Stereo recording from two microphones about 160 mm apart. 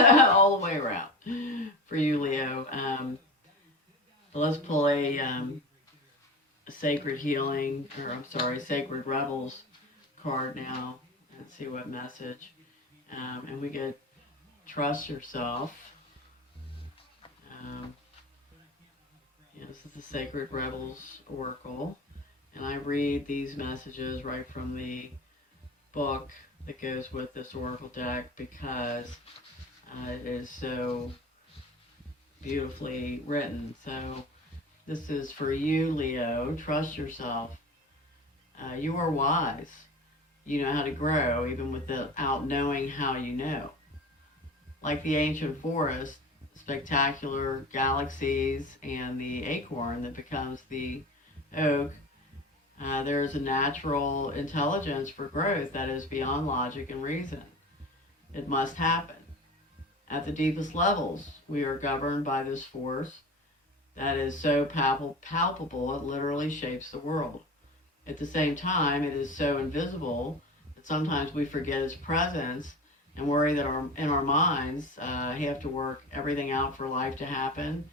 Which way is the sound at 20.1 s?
55° left (ahead or behind).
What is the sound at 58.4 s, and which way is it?
Speech, 55° left (ahead or behind).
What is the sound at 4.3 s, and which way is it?
Speech, 50° left (ahead or behind).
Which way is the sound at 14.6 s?
55° left (ahead or behind).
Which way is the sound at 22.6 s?
55° left (ahead or behind).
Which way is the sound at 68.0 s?
50° left (ahead or behind).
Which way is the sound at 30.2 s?
55° left (ahead or behind).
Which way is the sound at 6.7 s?
60° left (ahead or behind).